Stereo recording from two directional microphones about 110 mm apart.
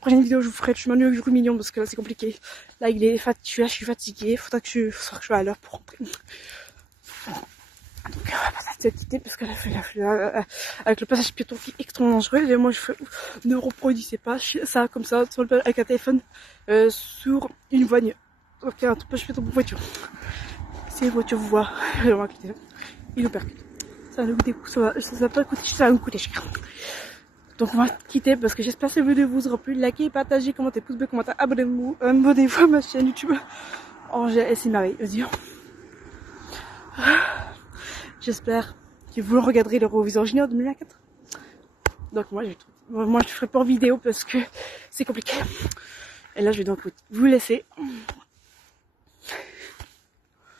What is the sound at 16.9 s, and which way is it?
Speech, 5° left (ahead or behind).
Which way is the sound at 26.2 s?
Centre (ahead or behind).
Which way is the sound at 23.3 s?
25° left (ahead or behind).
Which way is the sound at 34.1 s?
Centre (ahead or behind).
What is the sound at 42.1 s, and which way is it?
Speech, centre (ahead or behind).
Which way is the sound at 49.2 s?
Centre (ahead or behind).